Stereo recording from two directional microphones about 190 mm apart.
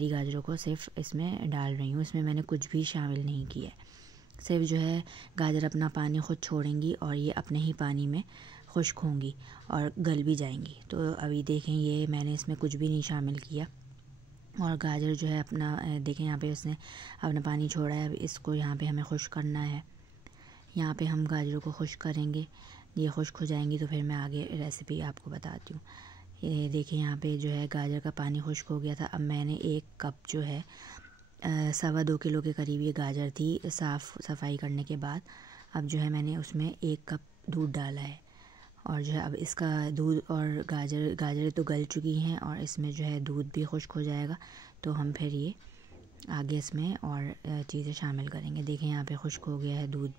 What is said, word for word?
गाजरों को सिर्फ इसमें डाल रही हूँ। इसमें मैंने कुछ भी शामिल नहीं किया है, सिर्फ जो है गाजर अपना पानी ख़ुद छोड़ेंगी और ये अपने ही पानी में खुश्क होंगी और गल भी जाएंगी। तो अभी देखें ये मैंने इसमें कुछ भी नहीं शामिल किया और गाजर जो है अपना देखें यहाँ पे उसने अपना पानी छोड़ा है। अब इसको यहाँ पे हमें खुश्क करना है। यहाँ पे हम गाजरों को खुश्क करेंगे, ये खुश्क हो जाएंगी तो फिर मैं आगे रेसिपी आपको बताती हूँ। ये देखिए यहाँ पे जो है गाजर का पानी खुश्क हो गया था। अब मैंने एक कप जो है सवा दो किलो के करीब ये गाजर थी साफ़ सफाई करने के बाद। अब जो है मैंने उसमें एक कप दूध डाला है और जो है अब इसका दूध और गाजर गाजर तो गल चुकी हैं और इसमें जो है दूध भी खुश्क हो जाएगा। तो हम फिर ये आगे इसमें और चीज़ें शामिल करेंगे। देखें यहाँ पे खुश्क हो गया है दूध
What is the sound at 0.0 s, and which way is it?
Speech, 25° right (ahead or behind).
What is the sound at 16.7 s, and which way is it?
Speech, 25° right (ahead or behind).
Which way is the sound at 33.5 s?
20° right (ahead or behind).